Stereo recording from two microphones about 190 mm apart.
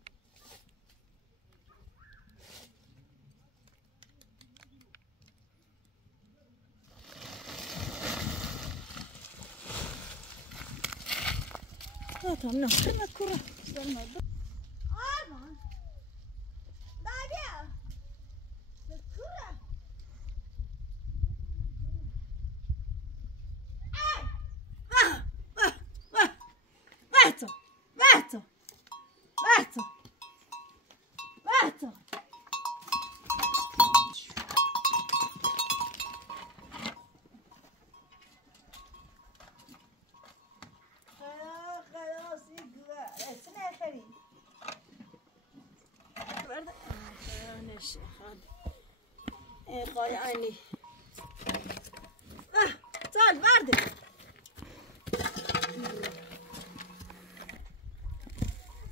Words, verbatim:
Tam no, kena kurang. Selamat. Arman. Dalia. Kurang. Ai. Ah, ah, ah. Verso. Verso. Verso. Verso. قای عینی چال برده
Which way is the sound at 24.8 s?
60° left (ahead or behind).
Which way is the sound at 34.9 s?
45° left (ahead or behind).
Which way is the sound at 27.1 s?
30° left (ahead or behind).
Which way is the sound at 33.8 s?
5° right (ahead or behind).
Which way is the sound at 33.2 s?
15° right (ahead or behind).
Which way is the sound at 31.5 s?
25° right (ahead or behind).